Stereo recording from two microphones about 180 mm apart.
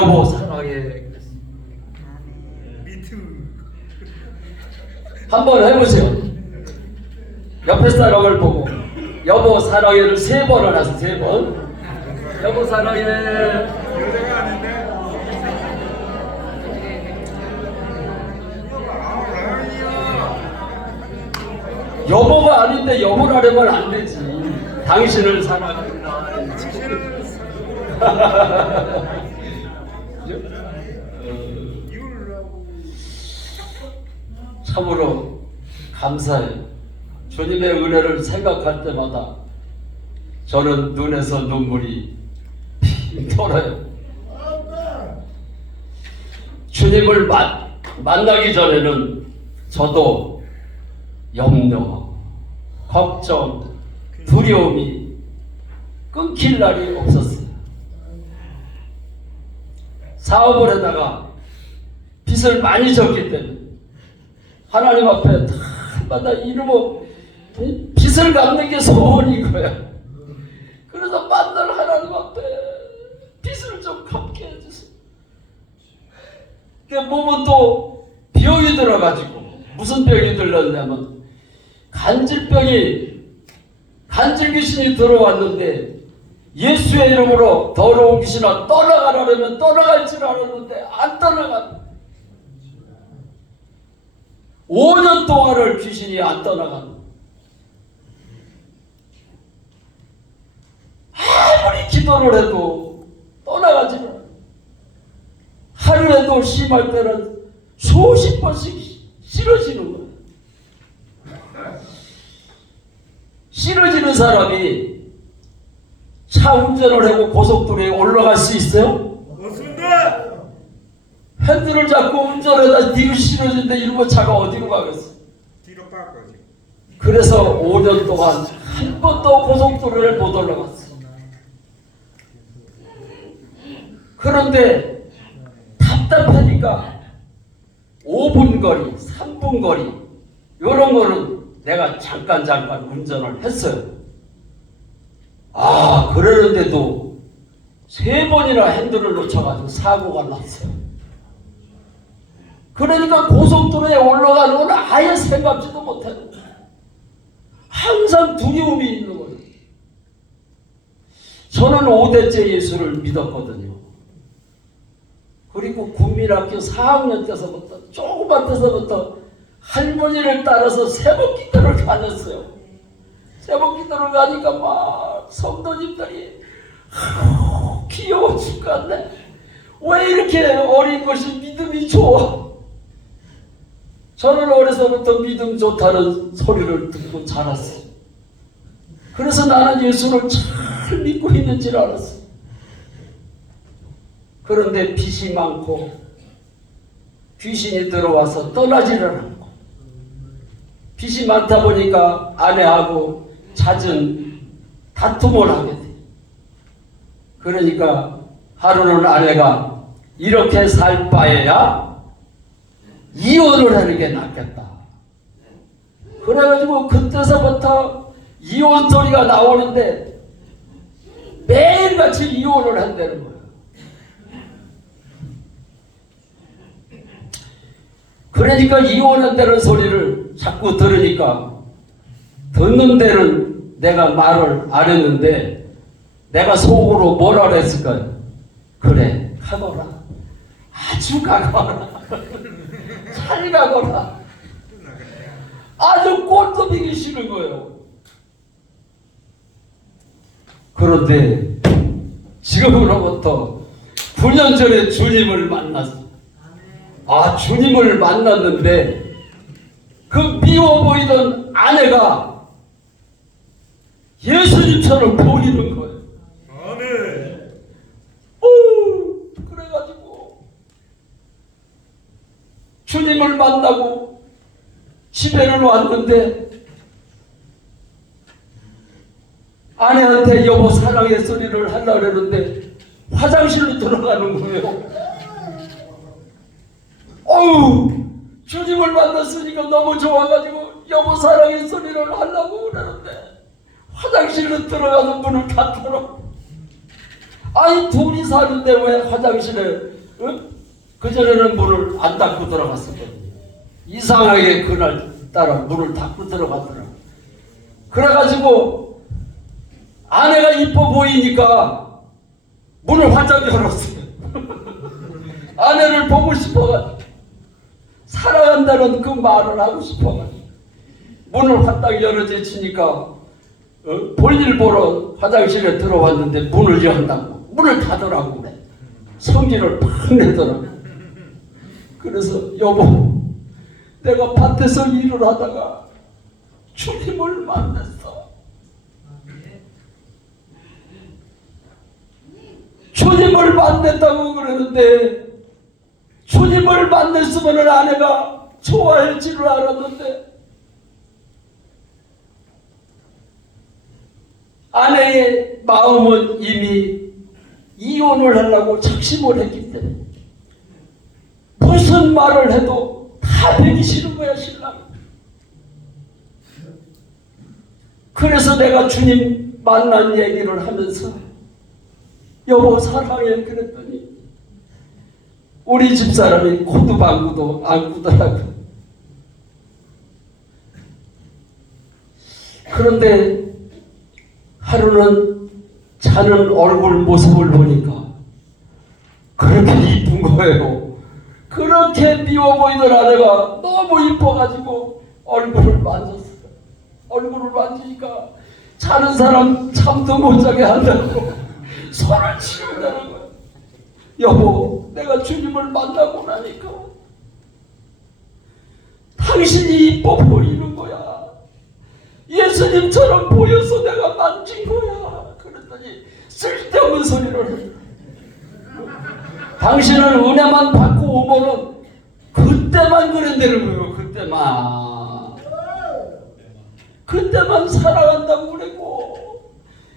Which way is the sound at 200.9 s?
35° right (ahead or behind).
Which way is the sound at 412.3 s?
35° right (ahead or behind).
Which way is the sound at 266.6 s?
55° left (ahead or behind).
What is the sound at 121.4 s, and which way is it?
A man's voice, 35° right (ahead or behind).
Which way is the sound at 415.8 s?
35° right (ahead or behind).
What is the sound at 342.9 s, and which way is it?
A man's voice, 35° right (ahead or behind).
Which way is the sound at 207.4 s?
35° right (ahead or behind).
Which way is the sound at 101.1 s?
35° right (ahead or behind).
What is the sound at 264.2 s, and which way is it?
A man's voice, 35° right (ahead or behind).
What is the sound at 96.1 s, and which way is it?
A man's voice, 35° right (ahead or behind).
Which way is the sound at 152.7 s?
35° right (ahead or behind).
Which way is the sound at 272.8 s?
35° right (ahead or behind).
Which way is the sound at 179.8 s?
35° right (ahead or behind).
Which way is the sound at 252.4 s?
35° right (ahead or behind).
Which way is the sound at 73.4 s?
35° right (ahead or behind).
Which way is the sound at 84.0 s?
35° right (ahead or behind).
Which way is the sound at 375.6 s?
35° right (ahead or behind).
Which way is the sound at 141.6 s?
35° right (ahead or behind).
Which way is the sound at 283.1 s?
35° right (ahead or behind).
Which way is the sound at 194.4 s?
35° right (ahead or behind).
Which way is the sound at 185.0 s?
35° right (ahead or behind).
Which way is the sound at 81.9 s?
35° right (ahead or behind).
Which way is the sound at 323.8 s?
35° right (ahead or behind).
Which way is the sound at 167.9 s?
35° right (ahead or behind).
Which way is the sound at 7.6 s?
35° right (ahead or behind).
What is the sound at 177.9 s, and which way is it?
A man's voice, 35° right (ahead or behind).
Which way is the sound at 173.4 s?
35° right (ahead or behind).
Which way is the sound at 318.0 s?
35° right (ahead or behind).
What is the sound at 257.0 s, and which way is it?
A man's voice, 35° right (ahead or behind).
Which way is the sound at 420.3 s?
35° right (ahead or behind).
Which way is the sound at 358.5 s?
35° right (ahead or behind).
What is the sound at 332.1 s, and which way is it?
A man's voice, 35° right (ahead or behind).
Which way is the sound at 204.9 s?
35° right (ahead or behind).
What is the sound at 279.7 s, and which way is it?
A man's voice, 35° right (ahead or behind).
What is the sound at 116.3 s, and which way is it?
A man's voice, 35° right (ahead or behind).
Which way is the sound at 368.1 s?
35° right (ahead or behind).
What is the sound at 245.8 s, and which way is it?
A man's voice, 35° right (ahead or behind).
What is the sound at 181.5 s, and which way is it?
A man's voice, 35° right (ahead or behind).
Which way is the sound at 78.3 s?
35° right (ahead or behind).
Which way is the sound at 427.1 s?
35° right (ahead or behind).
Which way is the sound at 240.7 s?
35° right (ahead or behind).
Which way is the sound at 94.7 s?
35° right (ahead or behind).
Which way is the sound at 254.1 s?
35° right (ahead or behind).